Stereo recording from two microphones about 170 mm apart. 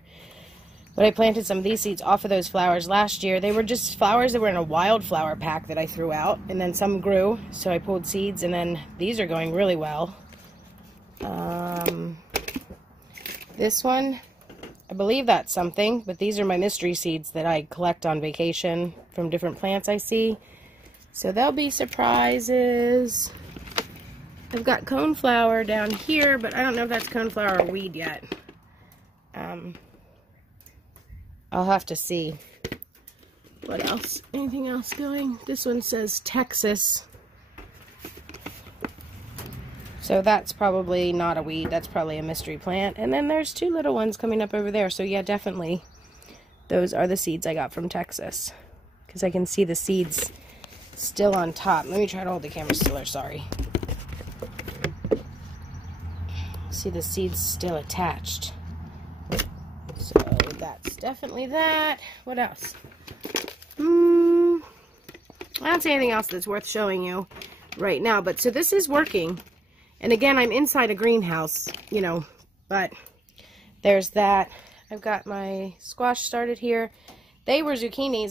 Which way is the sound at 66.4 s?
15° right (ahead or behind).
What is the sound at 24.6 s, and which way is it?
Speech, 20° right (ahead or behind).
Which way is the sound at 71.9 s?
15° right (ahead or behind).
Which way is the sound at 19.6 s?
10° right (ahead or behind).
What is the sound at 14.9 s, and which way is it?
Speech, 5° right (ahead or behind).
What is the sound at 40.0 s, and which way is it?
Speech, centre (ahead or behind).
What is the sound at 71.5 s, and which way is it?
Speech, 40° right (ahead or behind).